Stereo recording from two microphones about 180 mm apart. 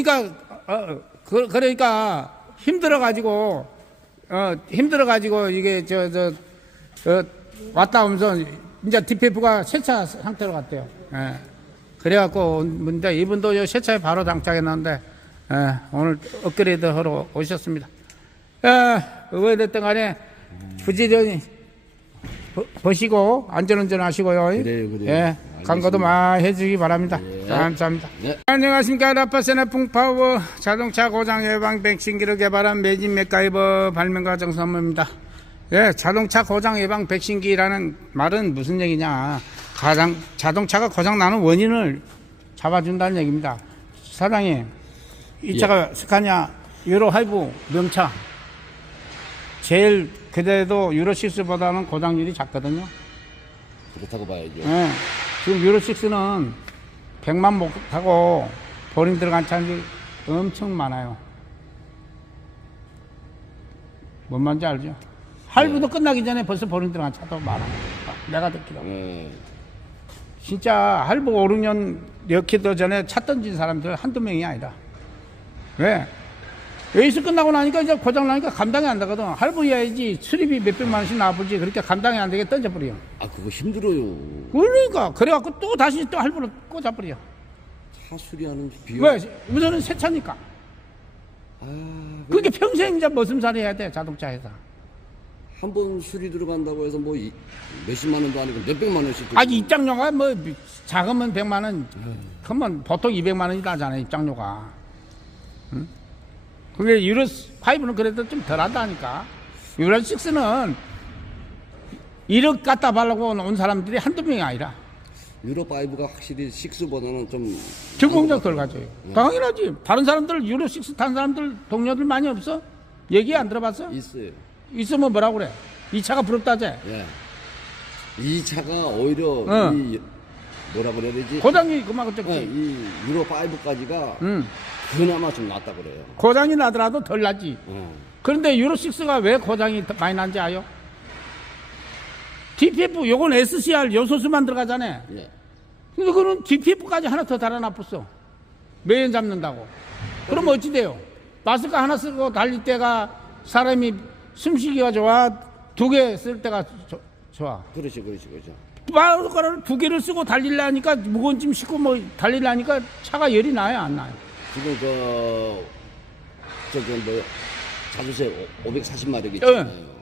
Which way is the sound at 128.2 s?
45° left (ahead or behind).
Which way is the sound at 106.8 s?
10° right (ahead or behind).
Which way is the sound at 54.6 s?
5° left (ahead or behind).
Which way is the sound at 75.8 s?
5° left (ahead or behind).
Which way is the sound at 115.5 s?
50° left (ahead or behind).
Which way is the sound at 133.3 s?
45° left (ahead or behind).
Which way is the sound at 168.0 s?
45° left (ahead or behind).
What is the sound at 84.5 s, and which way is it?
A man's voice, 5° left (ahead or behind).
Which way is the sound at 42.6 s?
Centre (ahead or behind).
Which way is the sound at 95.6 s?
55° left (ahead or behind).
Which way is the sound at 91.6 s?
55° left (ahead or behind).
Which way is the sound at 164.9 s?
40° left (ahead or behind).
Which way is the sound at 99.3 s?
Centre (ahead or behind).